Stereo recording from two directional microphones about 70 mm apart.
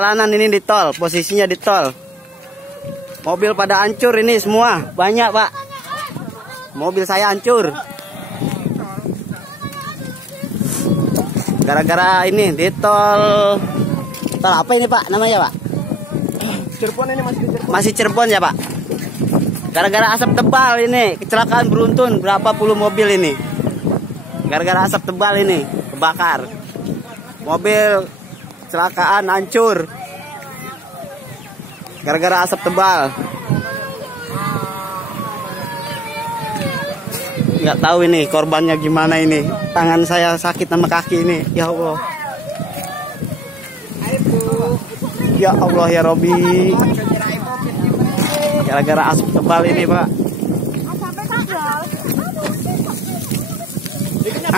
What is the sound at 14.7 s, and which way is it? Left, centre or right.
Speech, left.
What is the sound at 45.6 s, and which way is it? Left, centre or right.
A man's voice, centre.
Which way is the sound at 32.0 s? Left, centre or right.
Right.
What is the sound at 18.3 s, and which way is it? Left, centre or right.
Speech, centre.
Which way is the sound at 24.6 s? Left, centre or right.
Right.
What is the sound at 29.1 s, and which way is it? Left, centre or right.
Speech, right.